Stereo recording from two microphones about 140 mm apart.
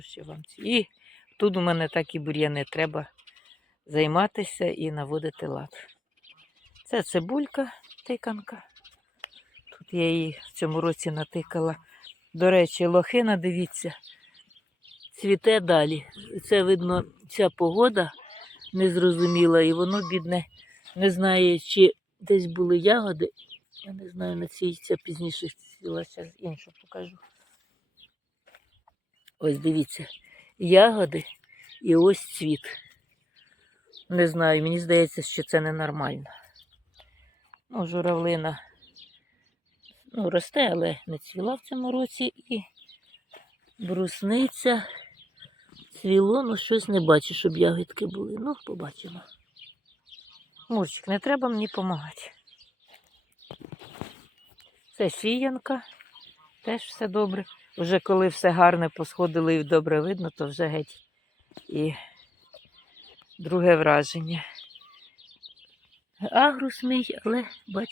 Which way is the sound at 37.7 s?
20° right (ahead or behind).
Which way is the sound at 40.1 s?
30° right (ahead or behind).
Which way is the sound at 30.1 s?
10° right (ahead or behind).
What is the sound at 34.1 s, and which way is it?
Speech, 25° right (ahead or behind).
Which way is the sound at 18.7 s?
15° right (ahead or behind).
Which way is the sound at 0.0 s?
Centre (ahead or behind).